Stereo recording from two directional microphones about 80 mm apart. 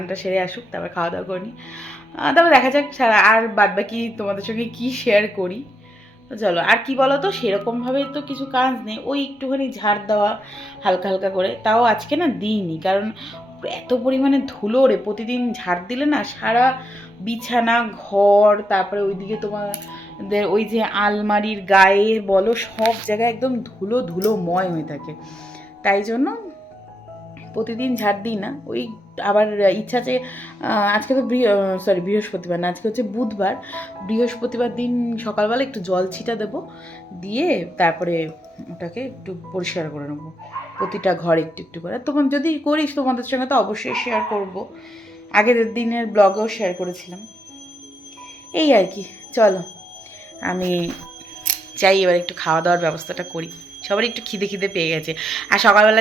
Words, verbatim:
রান্নাটা সেরে আসুক, তারপর খাওয়া দাওয়া করে নিই, তারপর দেখা যাক আর বাদ বাকি তোমাদের সঙ্গে কী শেয়ার করি। তো চলো, আর কি বলো তো, সেরকমভাবে তো কিছু কাজ নেই, ওই একটুখানি ঝাড় দেওয়া হালকা হালকা করে, তাও আজকে না দিইনি, কারণ এত পরিমাণে ধুলো রে, প্রতিদিন ঝাড় দিলে না সারা বিছানা ঘর, তারপরে ওইদিকে তোমাদের ওই যে আলমারির গায়ে বলো সব জায়গায় একদম ধুলো ধুলোময় হয়ে থাকে, তাই জন্য প্রতিদিন ঝাড় দিই না। ওই আবার ইচ্ছা আছে, আজকে তো সরি বৃহস্পতিবার না, আজকে হচ্ছে বুধবার, বৃহস্পতিবার দিন সকালবেলা একটু জল ছিটা দেবো, দিয়ে তারপরে ওটাকে একটু পরিষ্কার করে নেবো, প্রতিটা ঘর একটু একটু করে। তোমার যদি করিস তোমাদের সঙ্গে তো অবশ্যই শেয়ার করব, আগের দিনের ব্লগেও শেয়ার করেছিলাম, এই আর কি। চলো আমি চাই এবার একটু খাওয়া দাওয়ার ব্যবস্থাটা করি, সবার একটু খিদে খিদে পেয়ে গেছে, আর সকালবেলা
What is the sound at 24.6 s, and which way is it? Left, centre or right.
Speech, centre.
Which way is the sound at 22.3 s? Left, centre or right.
Left.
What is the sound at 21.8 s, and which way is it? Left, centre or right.
Speech, centre.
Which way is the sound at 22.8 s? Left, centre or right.
Centre.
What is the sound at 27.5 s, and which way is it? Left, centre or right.
Speech, left.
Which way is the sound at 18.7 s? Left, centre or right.
Left.